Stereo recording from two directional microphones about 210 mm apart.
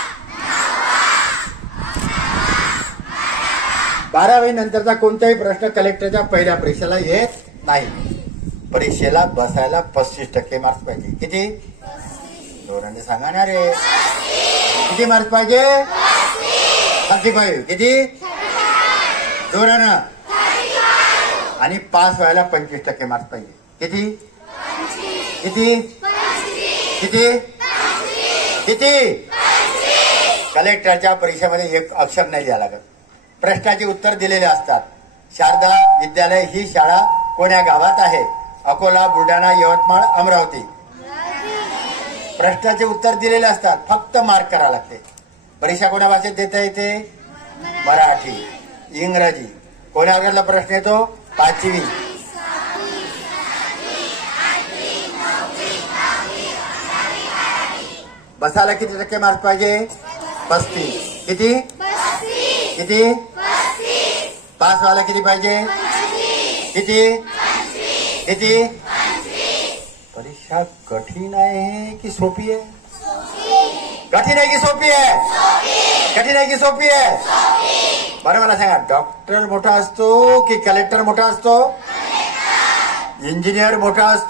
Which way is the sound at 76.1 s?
35° right (ahead or behind).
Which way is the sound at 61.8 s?
40° left (ahead or behind).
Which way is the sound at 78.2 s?
30° right (ahead or behind).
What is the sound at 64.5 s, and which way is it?
A man's voice, 25° right (ahead or behind).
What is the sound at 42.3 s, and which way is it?
A man's voice, 35° right (ahead or behind).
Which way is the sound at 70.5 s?
30° right (ahead or behind).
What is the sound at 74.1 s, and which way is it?
Speech, 35° right (ahead or behind).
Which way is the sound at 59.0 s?
20° left (ahead or behind).